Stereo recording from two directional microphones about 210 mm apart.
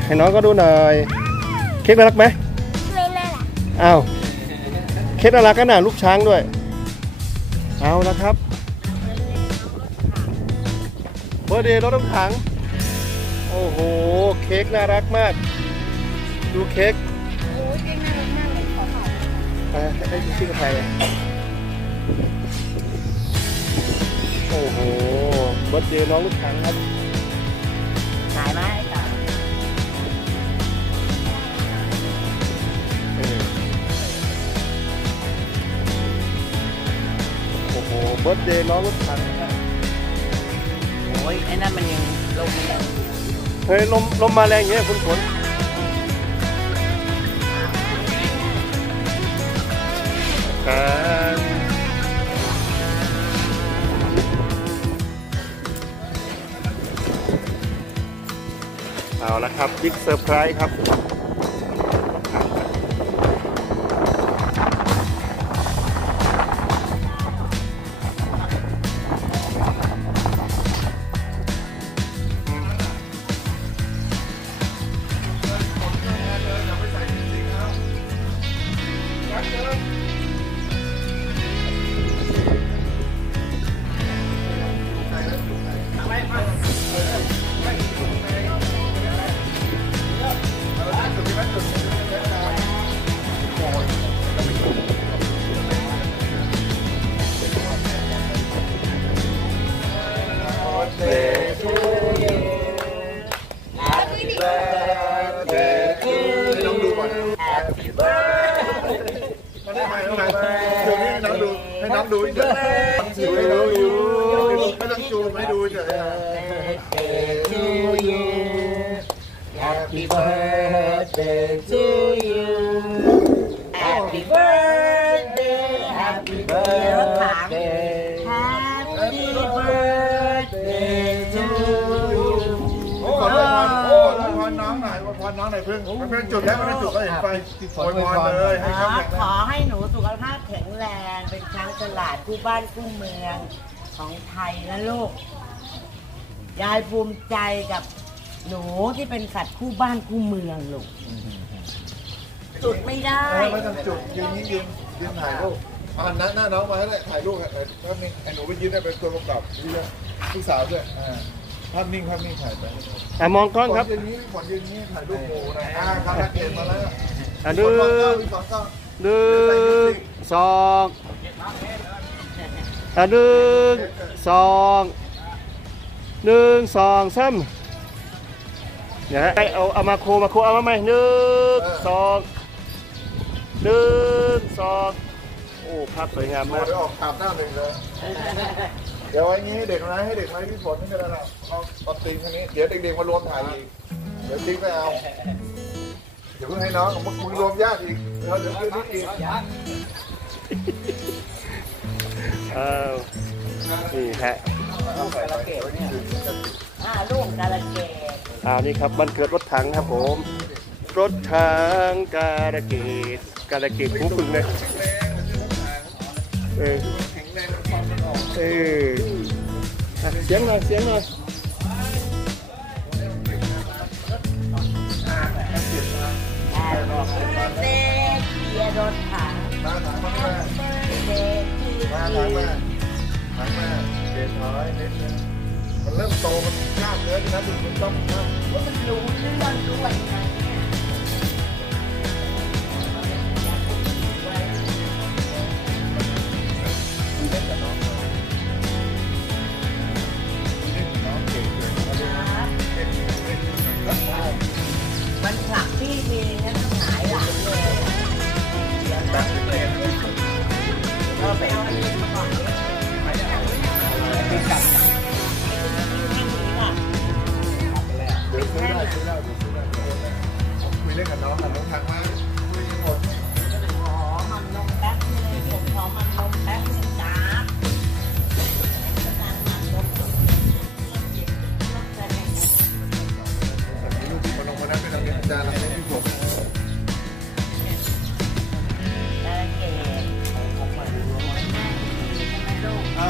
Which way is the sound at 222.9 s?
Centre (ahead or behind).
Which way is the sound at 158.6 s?
40° right (ahead or behind).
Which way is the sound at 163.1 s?
5° right (ahead or behind).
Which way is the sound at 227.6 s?
45° right (ahead or behind).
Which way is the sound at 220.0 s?
25° right (ahead or behind).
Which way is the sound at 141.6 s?
5° left (ahead or behind).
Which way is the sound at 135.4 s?
10° right (ahead or behind).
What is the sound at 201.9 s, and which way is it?
Music, centre (ahead or behind).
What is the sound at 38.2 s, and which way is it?
Speech, 20° left (ahead or behind).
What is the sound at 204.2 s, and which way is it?
Speech, 5° left (ahead or behind).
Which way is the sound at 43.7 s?
Centre (ahead or behind).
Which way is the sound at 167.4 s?
5° right (ahead or behind).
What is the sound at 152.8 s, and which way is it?
A woman's voice, 10° left (ahead or behind).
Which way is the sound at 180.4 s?
5° right (ahead or behind).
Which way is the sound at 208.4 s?
25° left (ahead or behind).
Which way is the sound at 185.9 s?
10° right (ahead or behind).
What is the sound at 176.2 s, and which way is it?
Speech, 5° right (ahead or behind).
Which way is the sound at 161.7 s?
35° right (ahead or behind).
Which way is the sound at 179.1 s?
5° right (ahead or behind).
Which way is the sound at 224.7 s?
Centre (ahead or behind).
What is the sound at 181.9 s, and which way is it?
Speech, 5° right (ahead or behind).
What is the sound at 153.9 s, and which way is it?
A man's voice, 15° right (ahead or behind).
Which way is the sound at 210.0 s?
Centre (ahead or behind).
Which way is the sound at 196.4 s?
15° right (ahead or behind).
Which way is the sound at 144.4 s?
5° left (ahead or behind).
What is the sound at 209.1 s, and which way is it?
Speech, 20° left (ahead or behind).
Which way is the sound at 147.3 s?
5° left (ahead or behind).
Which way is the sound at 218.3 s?
15° right (ahead or behind).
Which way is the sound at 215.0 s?
Centre (ahead or behind).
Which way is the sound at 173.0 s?
5° right (ahead or behind).